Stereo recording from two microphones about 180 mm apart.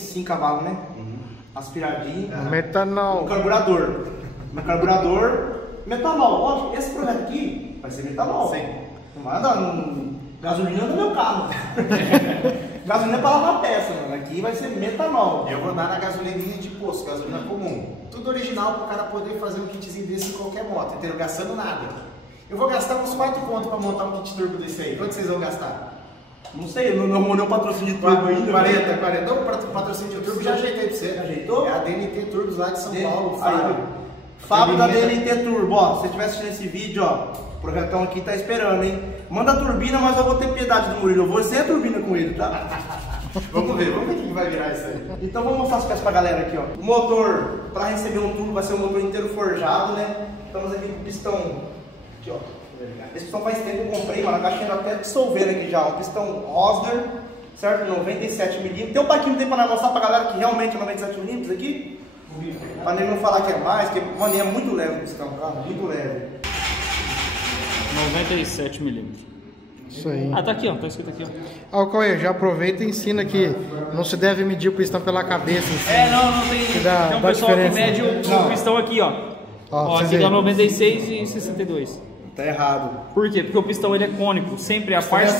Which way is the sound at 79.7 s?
Centre (ahead or behind).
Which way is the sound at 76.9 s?
10° left (ahead or behind).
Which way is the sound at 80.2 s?
35° left (ahead or behind).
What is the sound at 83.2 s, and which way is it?
A man's voice, 20° left (ahead or behind).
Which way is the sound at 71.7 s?
5° left (ahead or behind).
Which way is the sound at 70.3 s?
35° left (ahead or behind).